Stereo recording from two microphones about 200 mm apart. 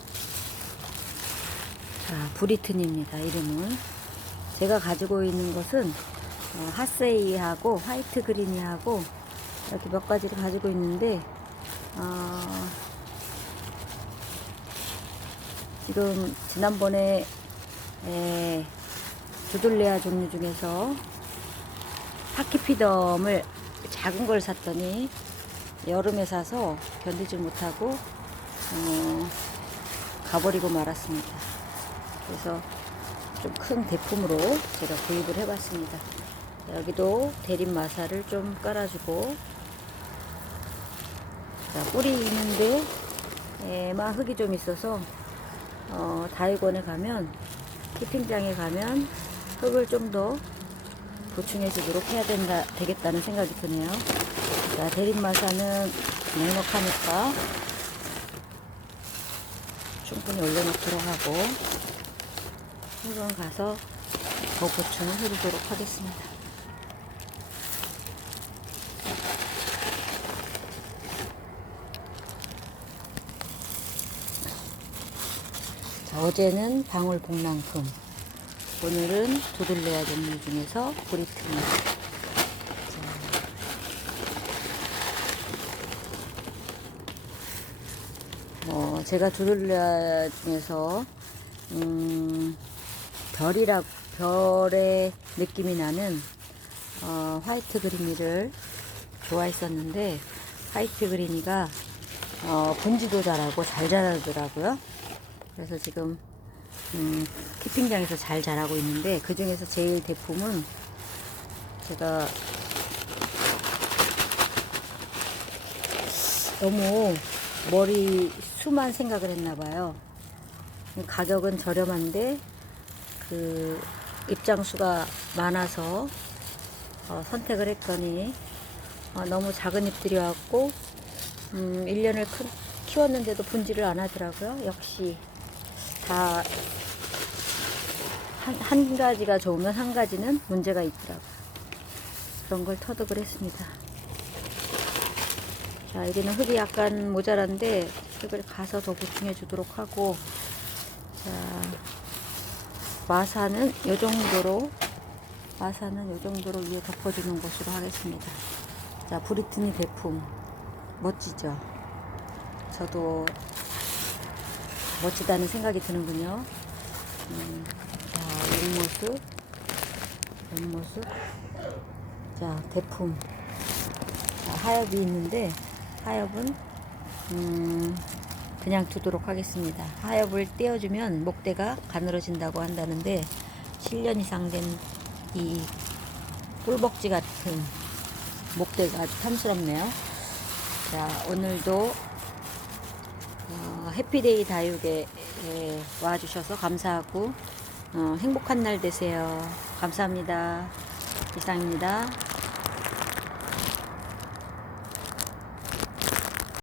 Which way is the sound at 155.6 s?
10° left (ahead or behind).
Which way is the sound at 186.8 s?
Centre (ahead or behind).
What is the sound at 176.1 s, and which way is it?
Speech, 10° right (ahead or behind).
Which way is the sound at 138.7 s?
10° left (ahead or behind).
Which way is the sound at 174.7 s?
15° right (ahead or behind).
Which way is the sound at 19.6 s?
10° left (ahead or behind).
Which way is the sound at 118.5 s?
10° left (ahead or behind).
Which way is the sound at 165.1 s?
10° left (ahead or behind).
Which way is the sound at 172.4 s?
10° right (ahead or behind).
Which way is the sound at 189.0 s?
25° right (ahead or behind).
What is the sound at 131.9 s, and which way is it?
Speech, 5° left (ahead or behind).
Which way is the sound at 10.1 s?
15° left (ahead or behind).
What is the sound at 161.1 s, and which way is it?
Speech, 15° left (ahead or behind).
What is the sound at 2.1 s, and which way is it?
Speech, 5° left (ahead or behind).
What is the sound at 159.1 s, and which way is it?
Speech, 10° left (ahead or behind).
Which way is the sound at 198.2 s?
Centre (ahead or behind).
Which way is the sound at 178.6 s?
10° right (ahead or behind).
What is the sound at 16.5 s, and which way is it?
Speech, 10° left (ahead or behind).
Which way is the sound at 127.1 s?
10° left (ahead or behind).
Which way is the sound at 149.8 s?
10° left (ahead or behind).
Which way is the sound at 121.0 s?
10° left (ahead or behind).